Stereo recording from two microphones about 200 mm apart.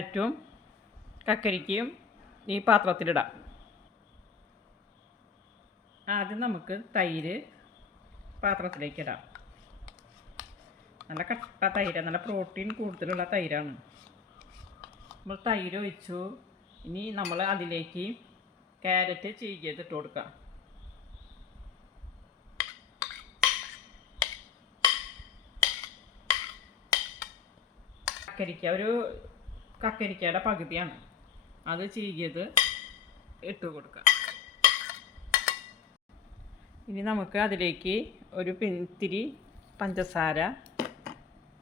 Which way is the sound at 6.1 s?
40° right (ahead or behind).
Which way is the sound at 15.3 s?
25° right (ahead or behind).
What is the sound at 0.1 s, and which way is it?
Speech, centre (ahead or behind).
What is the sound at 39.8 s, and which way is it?
Speech, centre (ahead or behind).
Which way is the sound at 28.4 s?
20° right (ahead or behind).